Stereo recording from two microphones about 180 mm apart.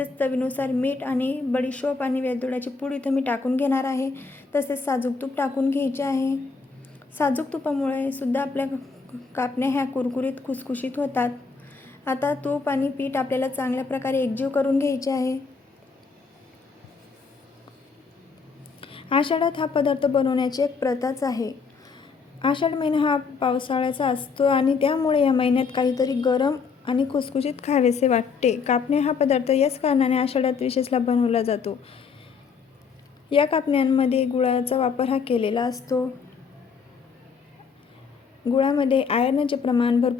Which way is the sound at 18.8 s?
30° left (ahead or behind).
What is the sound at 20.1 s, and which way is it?
A woman's voice, 25° left (ahead or behind).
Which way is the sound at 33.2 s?
30° left (ahead or behind).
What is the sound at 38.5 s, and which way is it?
A woman's voice, 25° left (ahead or behind).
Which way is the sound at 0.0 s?
10° left (ahead or behind).